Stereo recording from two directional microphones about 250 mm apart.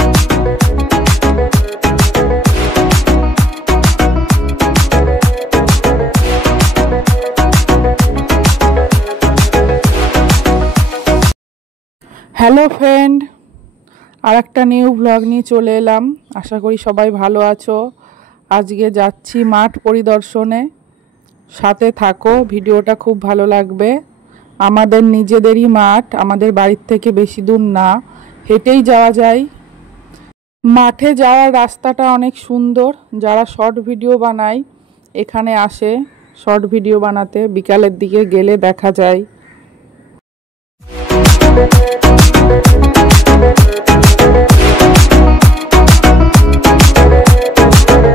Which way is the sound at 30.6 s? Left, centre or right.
Right.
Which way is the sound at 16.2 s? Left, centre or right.
Right.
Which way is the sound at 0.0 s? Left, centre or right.
Centre.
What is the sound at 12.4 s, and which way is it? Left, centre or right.
Speech, right.